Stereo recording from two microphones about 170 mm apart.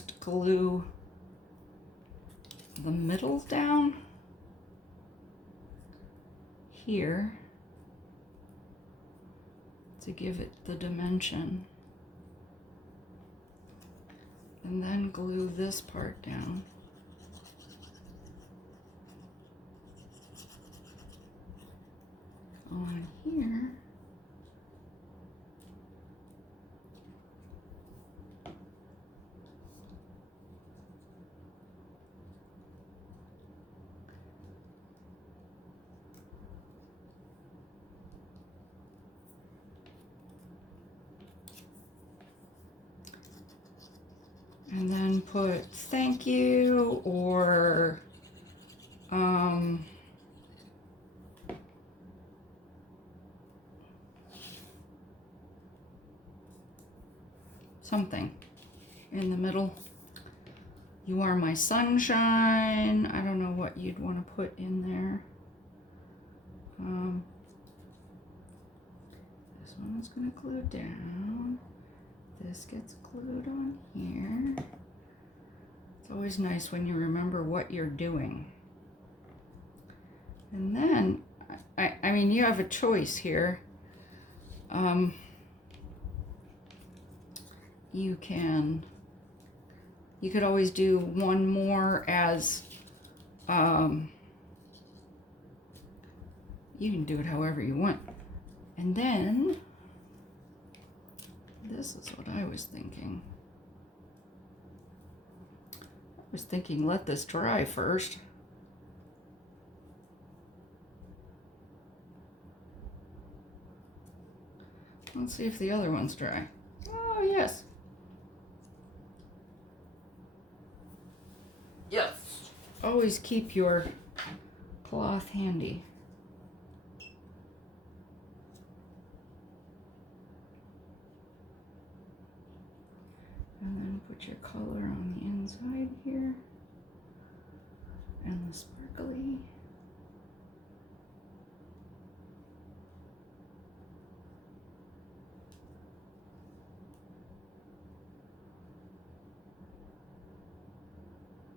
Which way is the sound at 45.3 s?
45° left (ahead or behind).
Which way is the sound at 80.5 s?
45° left (ahead or behind).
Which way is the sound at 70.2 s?
55° left (ahead or behind).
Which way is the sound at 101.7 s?
45° left (ahead or behind).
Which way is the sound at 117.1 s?
45° left (ahead or behind).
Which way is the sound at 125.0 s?
35° left (ahead or behind).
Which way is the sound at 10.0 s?
45° left (ahead or behind).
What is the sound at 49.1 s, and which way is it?
Speech, 45° left (ahead or behind).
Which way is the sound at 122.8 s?
50° left (ahead or behind).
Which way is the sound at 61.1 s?
50° left (ahead or behind).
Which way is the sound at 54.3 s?
10° left (ahead or behind).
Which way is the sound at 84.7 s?
45° left (ahead or behind).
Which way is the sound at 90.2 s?
50° left (ahead or behind).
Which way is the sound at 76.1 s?
45° left (ahead or behind).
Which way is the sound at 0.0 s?
45° left (ahead or behind).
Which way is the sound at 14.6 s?
50° left (ahead or behind).